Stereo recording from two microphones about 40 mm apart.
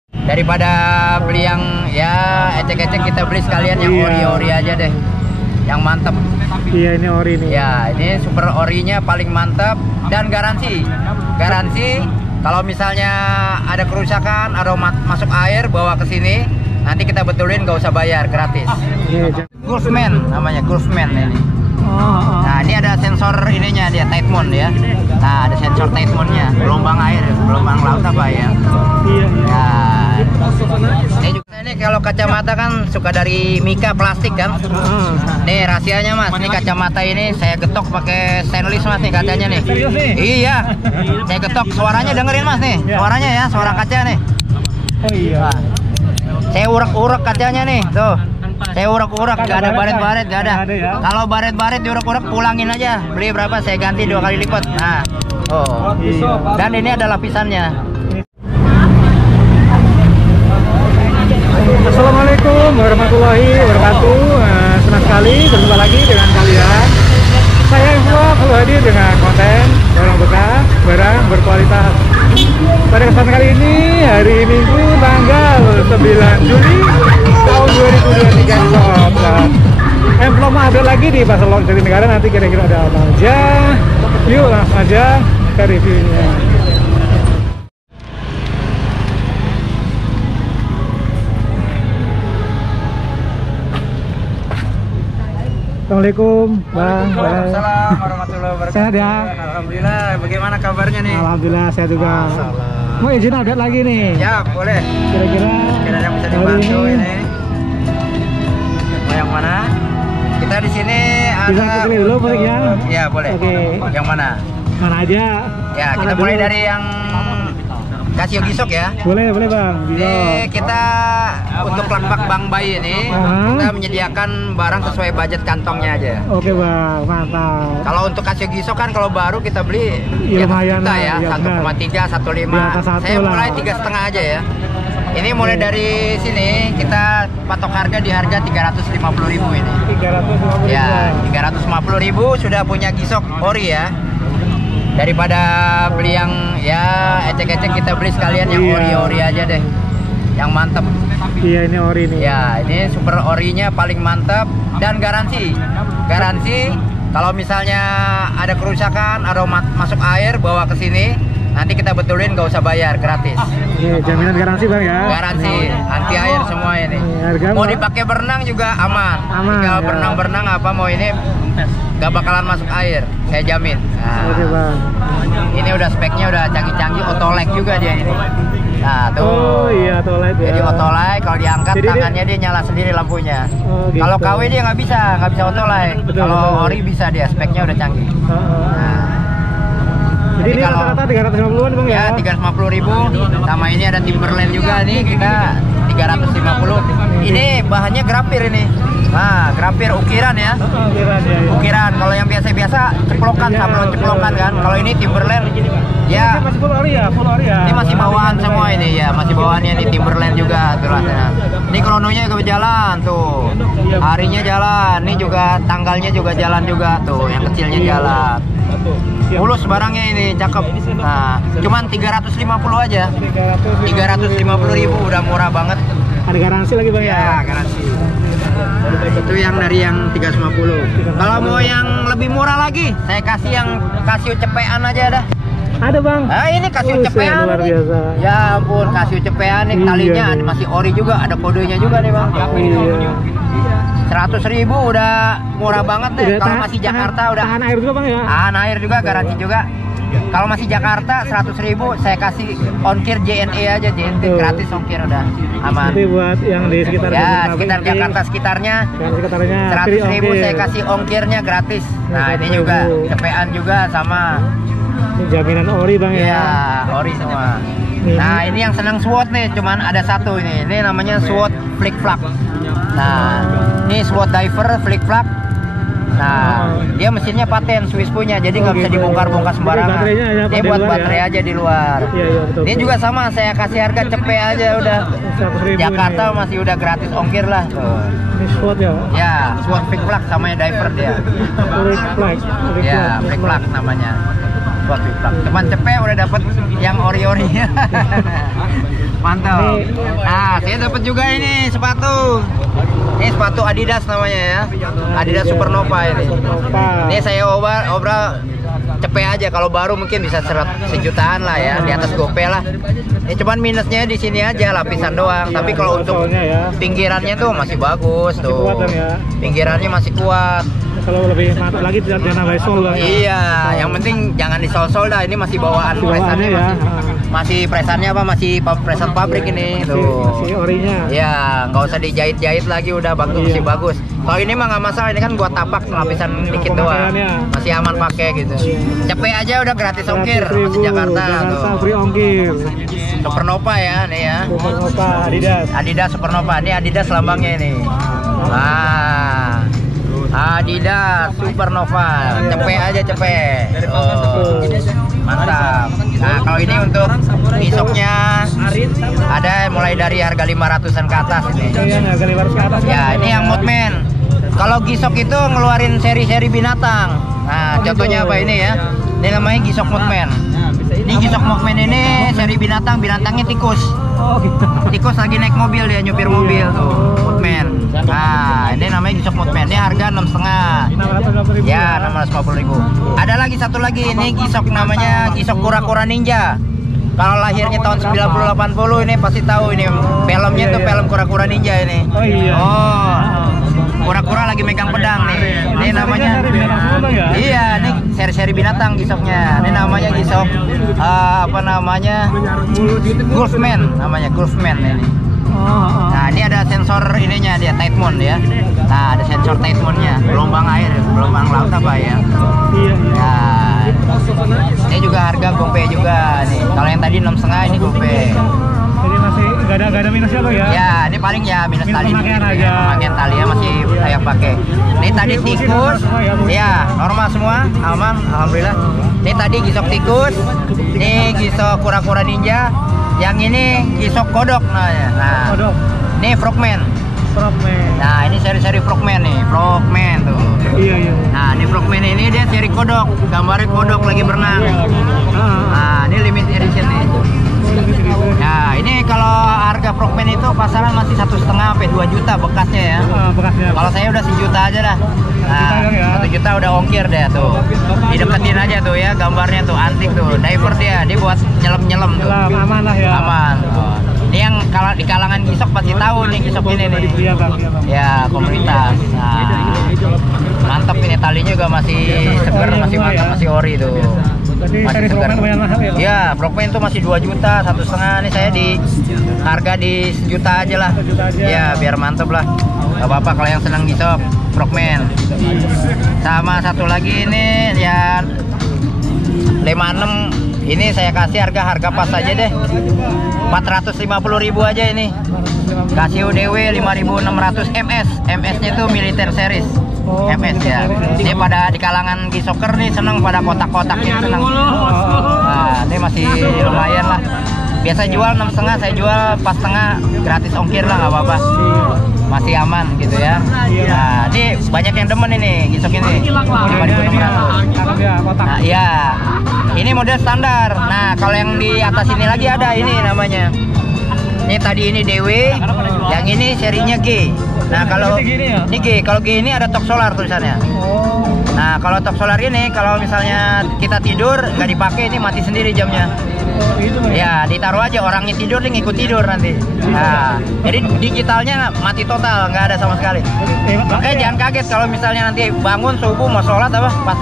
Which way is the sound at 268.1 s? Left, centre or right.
Left.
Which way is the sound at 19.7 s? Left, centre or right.
Centre.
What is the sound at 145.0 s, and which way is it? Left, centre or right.
Speech, centre.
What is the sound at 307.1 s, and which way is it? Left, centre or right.
Speech, centre.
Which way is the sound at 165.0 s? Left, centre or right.
Left.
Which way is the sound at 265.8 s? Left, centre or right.
Left.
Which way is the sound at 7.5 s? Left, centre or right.
Left.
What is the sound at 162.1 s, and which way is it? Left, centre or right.
Speech, centre.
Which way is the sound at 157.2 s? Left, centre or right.
Left.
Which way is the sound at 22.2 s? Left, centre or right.
Centre.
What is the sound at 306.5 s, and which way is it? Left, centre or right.
Speech, left.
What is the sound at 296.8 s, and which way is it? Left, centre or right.
Speech, left.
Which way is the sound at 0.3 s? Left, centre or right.
Centre.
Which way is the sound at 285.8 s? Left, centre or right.
Left.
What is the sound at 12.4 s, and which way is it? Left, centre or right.
Speech, left.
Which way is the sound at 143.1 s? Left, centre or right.
Centre.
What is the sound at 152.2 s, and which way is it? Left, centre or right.
Speech, left.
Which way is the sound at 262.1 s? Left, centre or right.
Left.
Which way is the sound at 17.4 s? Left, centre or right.
Centre.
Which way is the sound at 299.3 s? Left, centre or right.
Left.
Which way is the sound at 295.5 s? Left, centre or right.
Left.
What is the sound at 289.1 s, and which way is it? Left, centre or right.
Speech, left.